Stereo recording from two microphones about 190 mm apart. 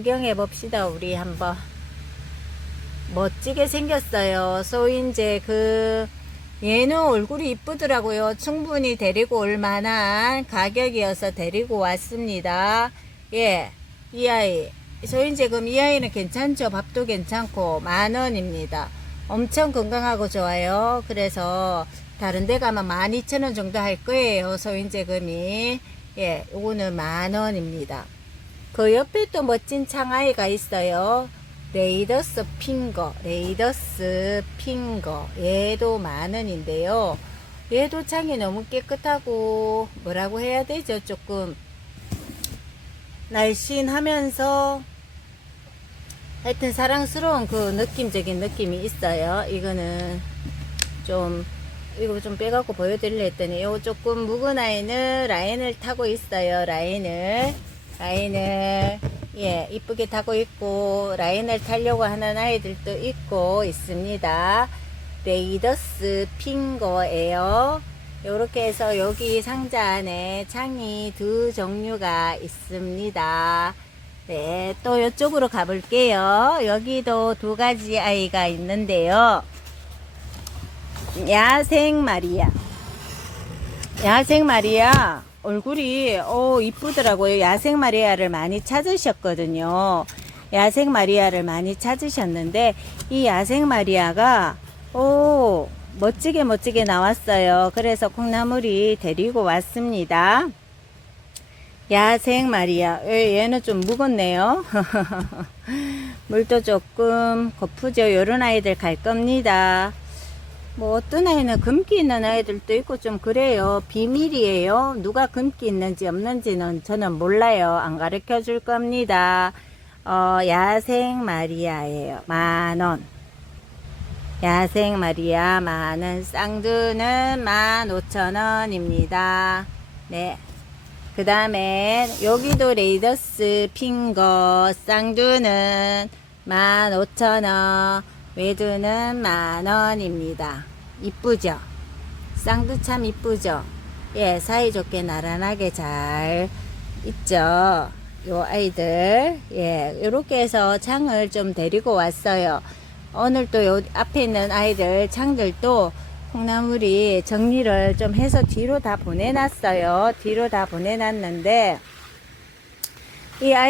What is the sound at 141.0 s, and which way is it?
Speech, 25° left (ahead or behind).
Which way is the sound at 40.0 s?
25° left (ahead or behind).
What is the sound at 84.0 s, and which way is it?
Speech, centre (ahead or behind).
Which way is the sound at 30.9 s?
30° left (ahead or behind).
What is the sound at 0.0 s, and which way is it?
Speech, 5° right (ahead or behind).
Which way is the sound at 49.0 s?
20° left (ahead or behind).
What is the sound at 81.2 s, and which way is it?
Speech, centre (ahead or behind).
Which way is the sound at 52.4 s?
15° left (ahead or behind).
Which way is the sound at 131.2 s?
5° right (ahead or behind).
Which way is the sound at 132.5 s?
25° left (ahead or behind).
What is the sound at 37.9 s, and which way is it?
A woman's voice, 10° left (ahead or behind).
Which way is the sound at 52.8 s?
5° left (ahead or behind).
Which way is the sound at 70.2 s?
5° left (ahead or behind).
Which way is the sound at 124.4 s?
Centre (ahead or behind).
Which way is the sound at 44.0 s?
25° left (ahead or behind).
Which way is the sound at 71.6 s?
5° left (ahead or behind).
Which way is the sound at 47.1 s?
25° left (ahead or behind).